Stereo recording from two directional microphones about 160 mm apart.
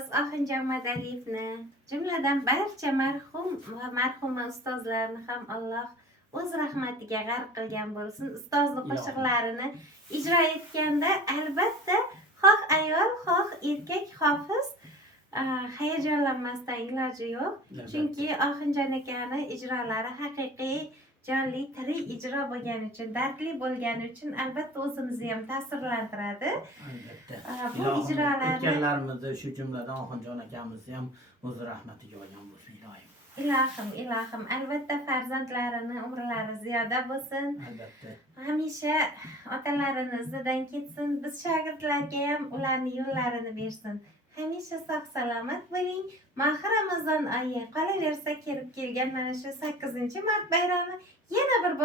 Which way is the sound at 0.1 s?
20° right (ahead or behind).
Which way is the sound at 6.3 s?
20° right (ahead or behind).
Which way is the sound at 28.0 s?
20° right (ahead or behind).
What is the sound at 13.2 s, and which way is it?
A woman's voice, 20° right (ahead or behind).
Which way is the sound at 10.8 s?
20° right (ahead or behind).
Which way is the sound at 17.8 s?
25° right (ahead or behind).